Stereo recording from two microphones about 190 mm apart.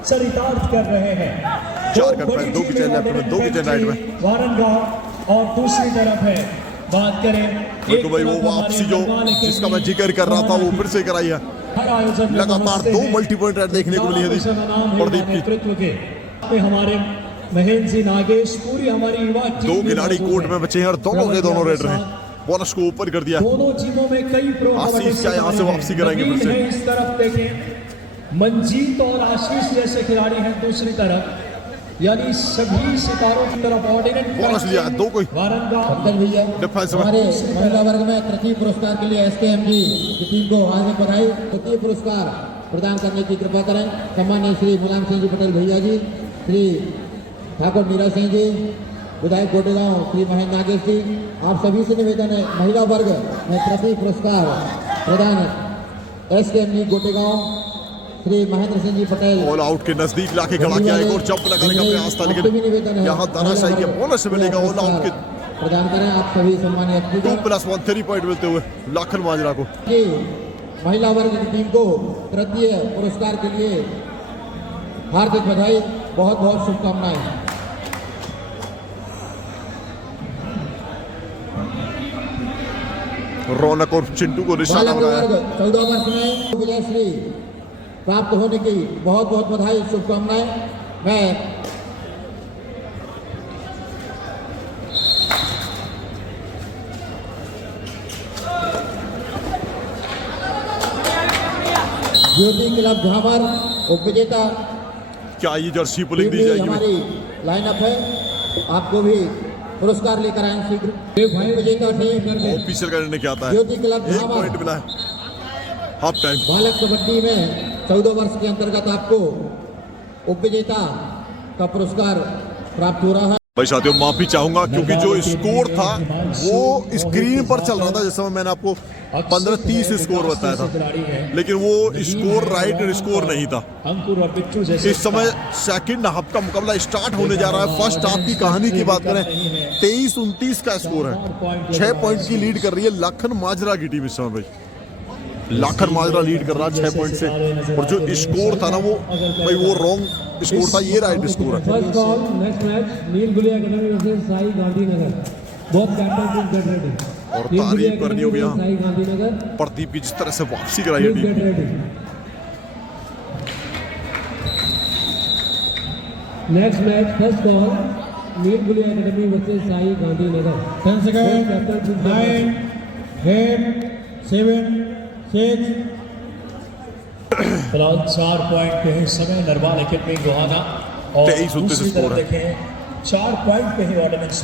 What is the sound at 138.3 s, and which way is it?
A man's voice, 10° left (ahead or behind).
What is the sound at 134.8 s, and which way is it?
A man's voice, centre (ahead or behind).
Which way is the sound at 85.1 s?
65° right (ahead or behind).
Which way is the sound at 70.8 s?
60° right (ahead or behind).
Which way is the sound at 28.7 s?
50° right (ahead or behind).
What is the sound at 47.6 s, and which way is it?
A man's voice, 60° right (ahead or behind).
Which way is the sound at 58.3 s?
60° right (ahead or behind).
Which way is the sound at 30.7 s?
55° right (ahead or behind).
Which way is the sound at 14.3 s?
60° right (ahead or behind).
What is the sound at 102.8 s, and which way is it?
A man's voice, 65° right (ahead or behind).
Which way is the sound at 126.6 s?
15° left (ahead or behind).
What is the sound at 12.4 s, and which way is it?
A man's voice, 5° left (ahead or behind).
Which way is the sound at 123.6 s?
Centre (ahead or behind).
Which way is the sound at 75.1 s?
60° right (ahead or behind).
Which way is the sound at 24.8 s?
Centre (ahead or behind).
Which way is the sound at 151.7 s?
65° right (ahead or behind).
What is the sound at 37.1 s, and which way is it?
A man's voice, 65° right (ahead or behind).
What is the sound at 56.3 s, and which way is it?
A man's voice, 60° right (ahead or behind).